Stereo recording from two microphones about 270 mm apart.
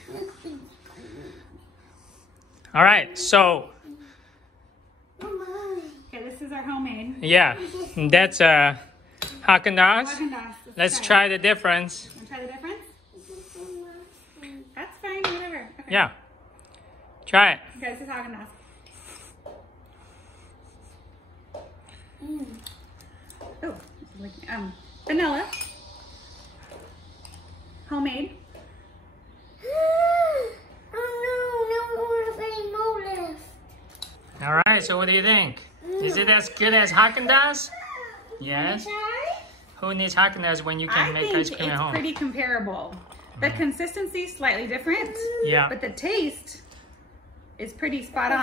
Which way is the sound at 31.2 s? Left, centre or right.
Centre.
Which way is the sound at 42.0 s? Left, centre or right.
Centre.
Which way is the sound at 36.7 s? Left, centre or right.
Centre.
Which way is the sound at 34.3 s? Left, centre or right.
Centre.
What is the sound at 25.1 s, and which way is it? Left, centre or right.
Speech, centre.